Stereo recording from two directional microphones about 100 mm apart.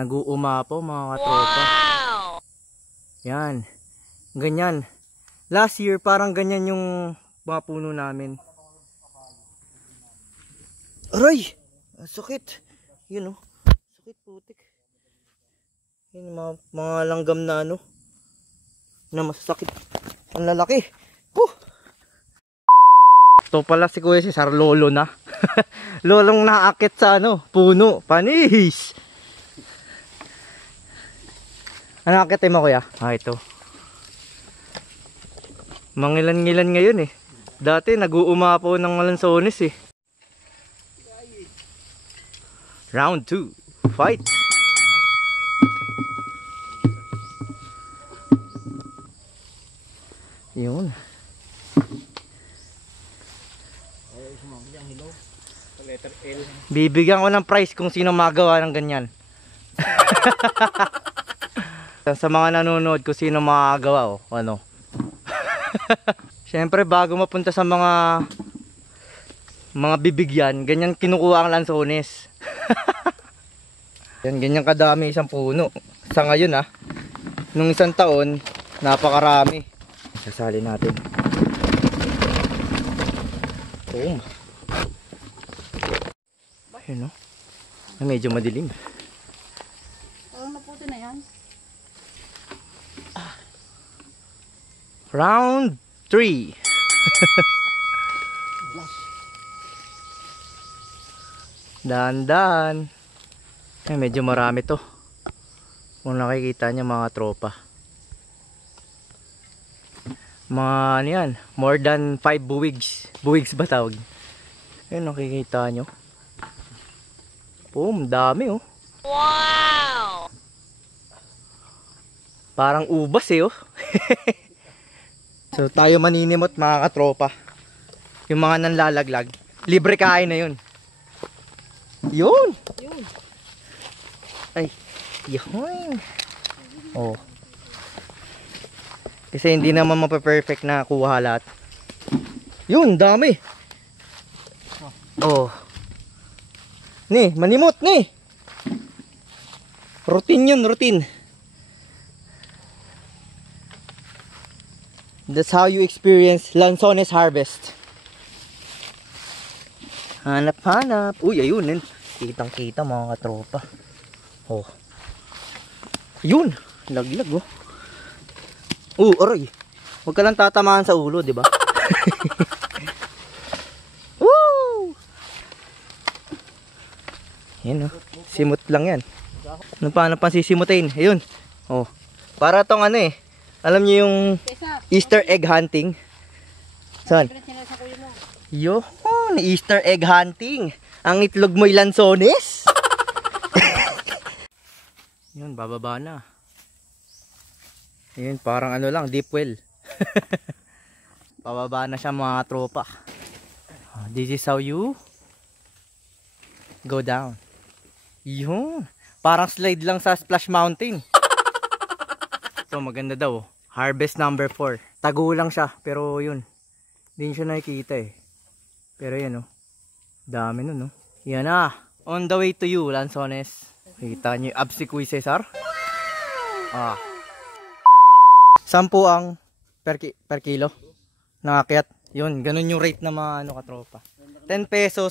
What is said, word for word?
Nag-uumapaw mga katropa. Wow! Yan. Ganyan. Last year parang ganyan yung mga puno namin. Aray! Sakit. Yun o. Sakit putik. Yun mga, mga langgam na ano. Na masakit. Ang lalaki. Huh! Ito pala si Kuya Cesar, lolo na. Lolong naakit sa ano, puno. Panis! Ano akit mo kuya? Ah, ito. Mangilan-ngilan ngayon eh. Dati nag-uumapaw ng malansones eh. Round two. Fight! Yun. Bibigyan ko ng prize kung sino magawa ng ganyan. Sa mga nanonood kung sino makagawa o ano. Siyempre bago mapunta sa mga mga bibigyan, ganyan kinukuha ang lansones. Yan, ganyan kadami isang puno. Sa ngayon ah, nung isang taon, napakarami. Sasali natin. Boom. Ayun no. Medyo madilim. Parang naputi na yan. Round three. Dahan-dahan. Eh, medyo marami to. Kung nakikita niyo mga tropa. Mga ano yan, more than five buwigs. Buwigs ba tawag? Ayun, nakikita nyo. Boom, dami oh. Wow! Parang ubas eh oh. So tayo maninimot mga katropa. Yung mga nanlalaglag, libre kain na yun. Yun! Yun! Ay, yun! Oh. Kasi hindi naman mape-perfect na kuha lahat. Yun, dami! Oh. Ni, manimot ni! Routine yun, routine. That's how you experience lansones harvest. Hanap-hanap. Uy, ayun. Kitang-kita mga katropa. Oh. Yun. Laglag oh. Oh, aray. Huwag ka lang tatamaan sa ulo, di ba? Woo! Yan oh. Simot lang yan. Ano pa, ano pa sisimutin? Ayun. Oh. Para tong ano eh. Alam niyo yung Easter egg hunting? Saan? Yo, oh, Easter egg hunting. Ang itlog mo'y lansones. Yun, bababa na. Yun, parang ano lang, deep well. Bababa na siya mga tropa. This is how you go down. Yun, parang slide lang sa Splash Mountain. So maganda daw. Harvest number four. Tago lang siya. Pero yun. Hindi siya nakikita eh. Pero yan oh. Dami nun oh. Yan na. On the way to you, lansones. Kita nyo yung abs si Kuya Cesar. Ah. Sampu ang per, ki per kilo. Nakakyat. Yun. Ganun yung rate na mga ano katropa. ten pesos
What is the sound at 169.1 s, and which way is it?
Speech, 40° right (ahead or behind).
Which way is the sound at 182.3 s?
5° right (ahead or behind).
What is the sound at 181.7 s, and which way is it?
Speech, 10° left (ahead or behind).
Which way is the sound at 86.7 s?
Centre (ahead or behind).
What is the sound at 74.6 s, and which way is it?
A man's voice, 25° left (ahead or behind).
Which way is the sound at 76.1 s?
15° left (ahead or behind).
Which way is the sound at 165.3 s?
45° right (ahead or behind).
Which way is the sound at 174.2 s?
5° left (ahead or behind).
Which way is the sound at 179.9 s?
5° right (ahead or behind).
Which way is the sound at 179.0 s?
5° left (ahead or behind).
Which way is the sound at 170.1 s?
10° right (ahead or behind).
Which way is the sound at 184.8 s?
Centre (ahead or behind).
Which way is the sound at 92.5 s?
10° right (ahead or behind).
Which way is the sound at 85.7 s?
15° right (ahead or behind).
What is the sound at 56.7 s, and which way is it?
Speech, 15° left (ahead or behind).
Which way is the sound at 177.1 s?
5° right (ahead or behind).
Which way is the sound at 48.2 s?
Centre (ahead or behind).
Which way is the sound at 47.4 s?
10° right (ahead or behind).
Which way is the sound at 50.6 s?
35° left (ahead or behind).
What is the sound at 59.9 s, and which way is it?
Fowl, 5° left (ahead or behind).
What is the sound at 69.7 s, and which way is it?
Speech, 10° left (ahead or behind).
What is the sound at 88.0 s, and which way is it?
Speech, centre (ahead or behind).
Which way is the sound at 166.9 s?
Centre (ahead or behind).